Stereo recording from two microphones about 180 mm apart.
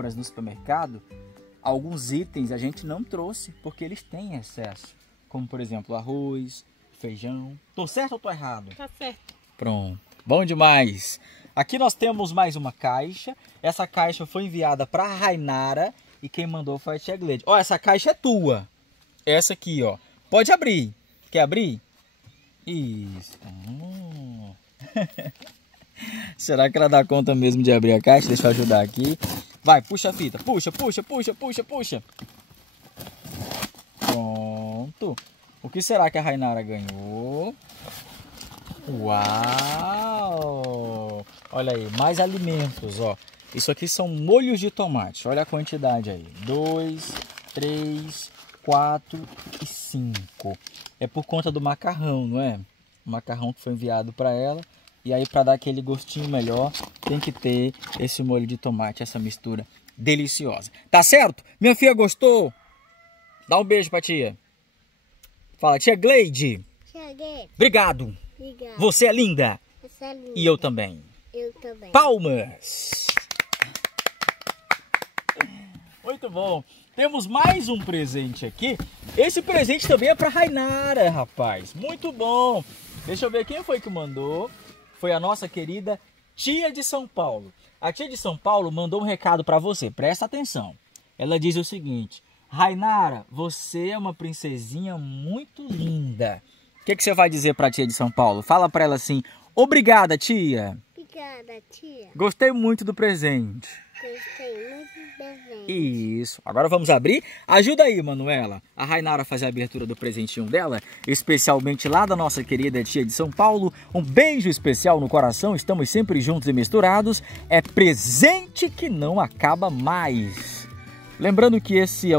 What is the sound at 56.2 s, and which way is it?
Speech, 20° left (ahead or behind).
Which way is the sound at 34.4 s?
60° left (ahead or behind).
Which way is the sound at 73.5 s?
55° left (ahead or behind).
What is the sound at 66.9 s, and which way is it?
A child's voice, 20° left (ahead or behind).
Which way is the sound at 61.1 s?
55° left (ahead or behind).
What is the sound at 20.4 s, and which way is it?
A man's voice, 90° left.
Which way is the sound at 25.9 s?
70° left (ahead or behind).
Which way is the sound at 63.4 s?
50° left (ahead or behind).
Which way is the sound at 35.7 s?
60° left (ahead or behind).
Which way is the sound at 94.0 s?
40° left (ahead or behind).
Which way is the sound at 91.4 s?
35° left (ahead or behind).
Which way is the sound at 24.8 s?
50° left (ahead or behind).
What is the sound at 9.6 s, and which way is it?
Speech, 80° left.